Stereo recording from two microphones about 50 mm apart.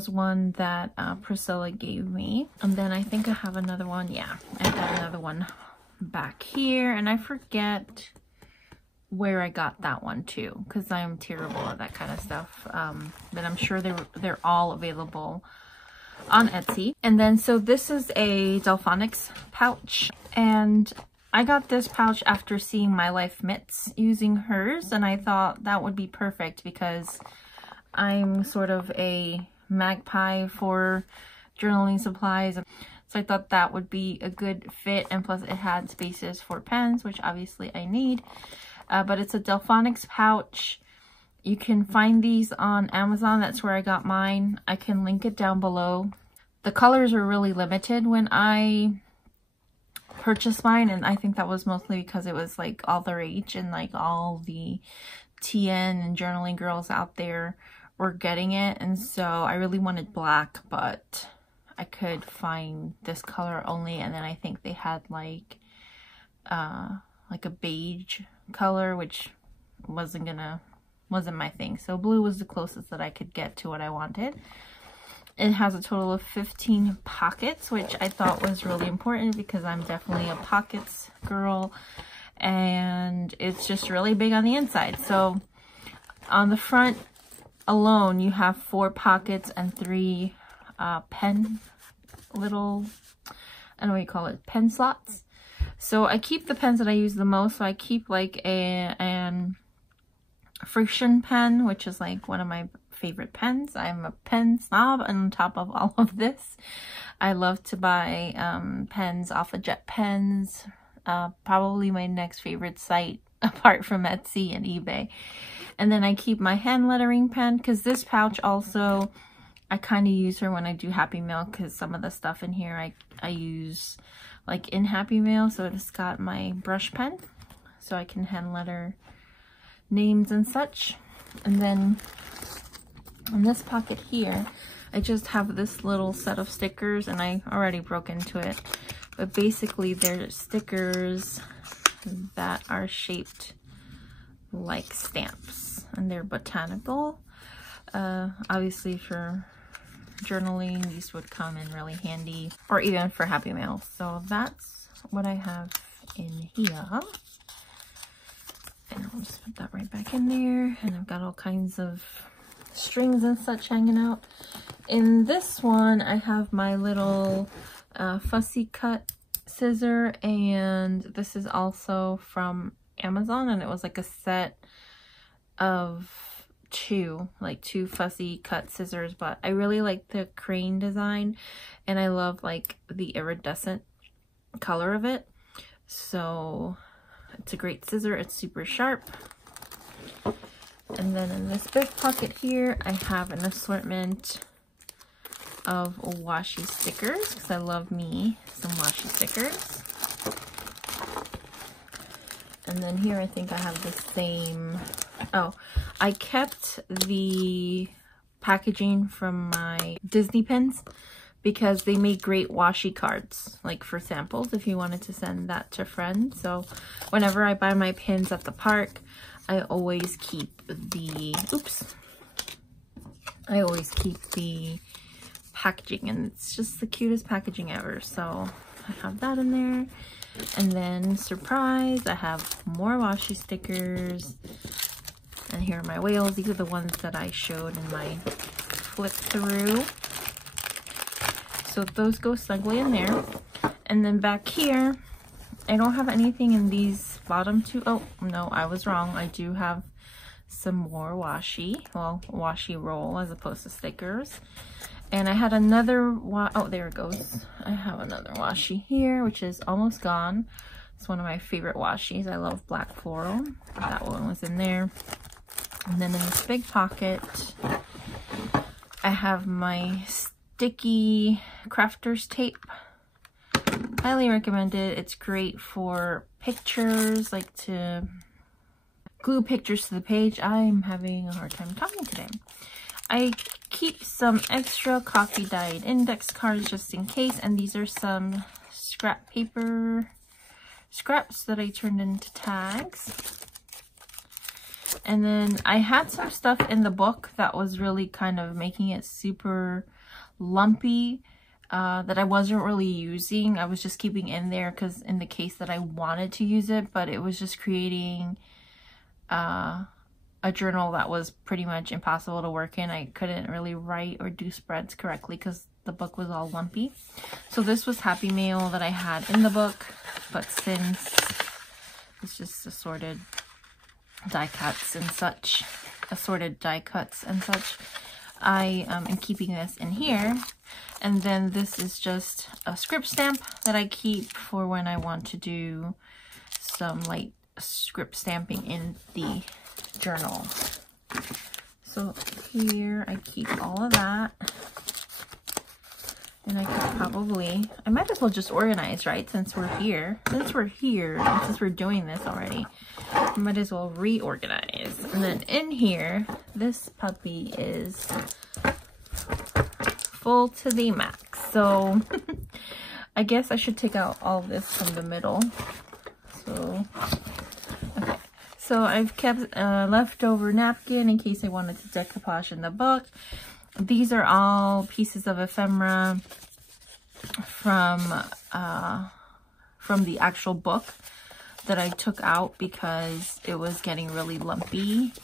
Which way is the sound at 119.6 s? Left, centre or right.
Left.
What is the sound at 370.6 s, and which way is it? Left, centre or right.
Speech, left.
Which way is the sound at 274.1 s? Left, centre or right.
Left.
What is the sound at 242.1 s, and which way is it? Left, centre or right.
Speech, centre.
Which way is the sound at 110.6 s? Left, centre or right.
Centre.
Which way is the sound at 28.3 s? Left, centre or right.
Left.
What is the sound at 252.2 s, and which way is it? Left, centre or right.
Speech, left.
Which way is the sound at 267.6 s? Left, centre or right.
Left.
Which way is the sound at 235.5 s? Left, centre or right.
Centre.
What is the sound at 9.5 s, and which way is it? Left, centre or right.
Speech, left.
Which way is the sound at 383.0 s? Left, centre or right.
Left.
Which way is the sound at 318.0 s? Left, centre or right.
Left.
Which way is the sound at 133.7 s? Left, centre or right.
Left.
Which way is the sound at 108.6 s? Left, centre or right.
Centre.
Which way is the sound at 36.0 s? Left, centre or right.
Left.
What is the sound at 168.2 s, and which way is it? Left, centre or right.
Speech, left.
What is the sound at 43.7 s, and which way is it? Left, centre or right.
Speech, centre.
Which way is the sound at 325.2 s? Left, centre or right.
Left.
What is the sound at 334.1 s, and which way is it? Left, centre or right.
Speech, centre.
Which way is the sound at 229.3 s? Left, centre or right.
Left.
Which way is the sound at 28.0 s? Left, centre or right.
Left.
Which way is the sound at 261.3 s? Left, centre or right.
Left.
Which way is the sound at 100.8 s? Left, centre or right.
Left.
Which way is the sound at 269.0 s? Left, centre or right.
Left.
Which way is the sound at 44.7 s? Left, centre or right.
Left.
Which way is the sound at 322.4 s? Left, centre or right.
Centre.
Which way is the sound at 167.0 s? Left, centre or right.
Centre.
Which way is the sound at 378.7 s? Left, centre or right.
Left.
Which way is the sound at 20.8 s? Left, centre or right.
Left.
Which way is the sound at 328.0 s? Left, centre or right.
Left.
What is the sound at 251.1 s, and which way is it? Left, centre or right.
Speech, left.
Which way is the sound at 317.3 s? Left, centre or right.
Left.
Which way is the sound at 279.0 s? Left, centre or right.
Left.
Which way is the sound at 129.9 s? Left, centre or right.
Left.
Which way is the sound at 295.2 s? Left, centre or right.
Left.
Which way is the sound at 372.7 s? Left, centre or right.
Left.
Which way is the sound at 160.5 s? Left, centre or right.
Centre.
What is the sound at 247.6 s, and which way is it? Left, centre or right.
Speech, left.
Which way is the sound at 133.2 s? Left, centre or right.
Left.